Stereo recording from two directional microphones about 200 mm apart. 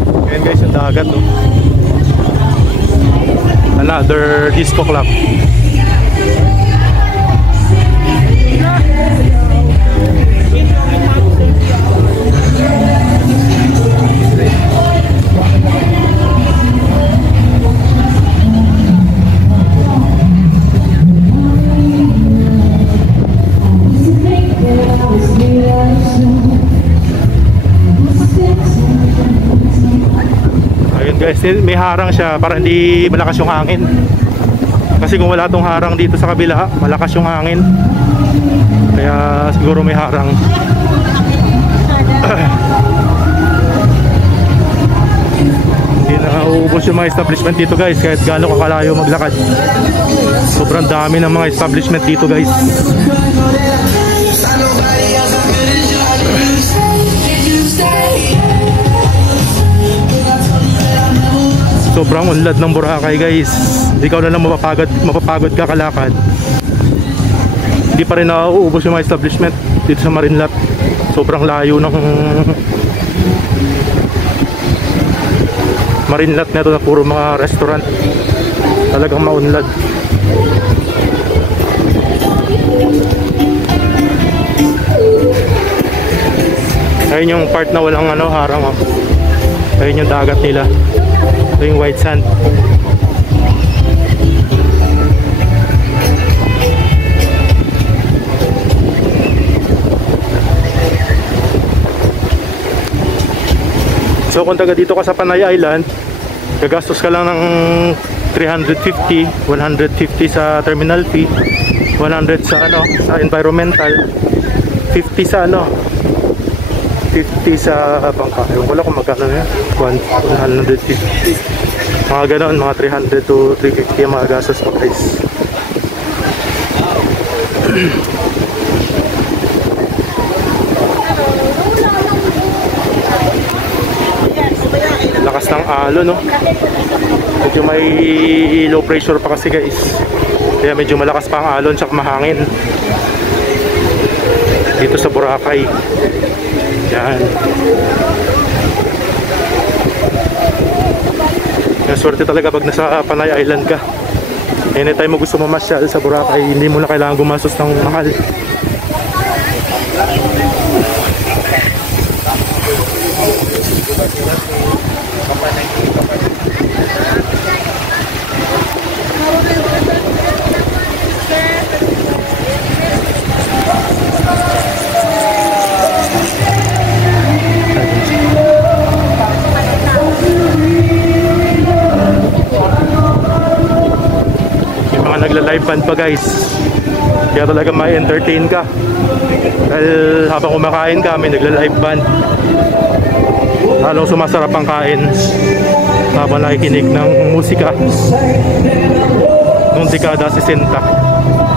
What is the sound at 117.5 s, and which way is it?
Speech, 15° right (ahead or behind).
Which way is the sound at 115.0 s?
10° right (ahead or behind).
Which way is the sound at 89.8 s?
5° left (ahead or behind).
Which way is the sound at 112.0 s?
5° right (ahead or behind).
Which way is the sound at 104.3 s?
10° right (ahead or behind).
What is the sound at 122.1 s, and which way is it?
Speech, 5° right (ahead or behind).